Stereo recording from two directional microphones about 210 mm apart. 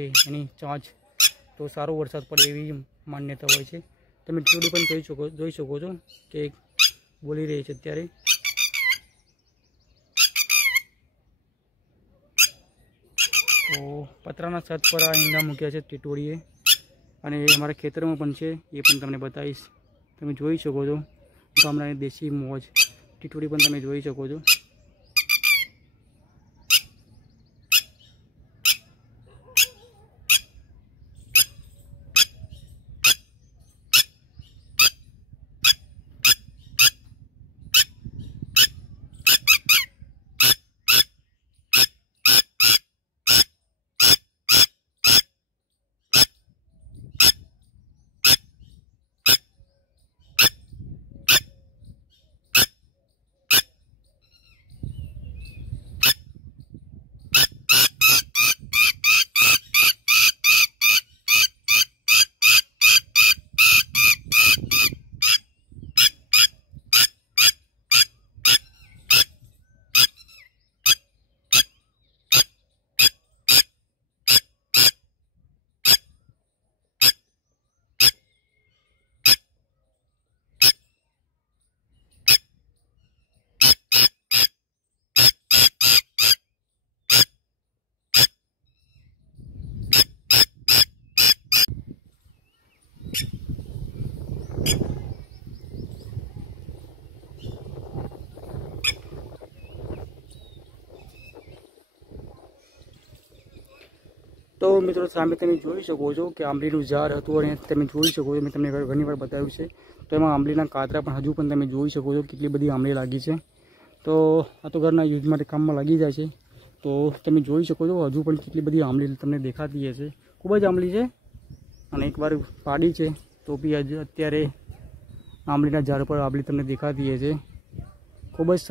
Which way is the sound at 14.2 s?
5° right (ahead or behind).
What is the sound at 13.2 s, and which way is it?
Squeak, 10° right (ahead or behind).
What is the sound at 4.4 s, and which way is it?
Speech, centre (ahead or behind).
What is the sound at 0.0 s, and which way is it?
Speech, 20° right (ahead or behind).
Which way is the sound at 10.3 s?
10° right (ahead or behind).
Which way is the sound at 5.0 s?
10° right (ahead or behind).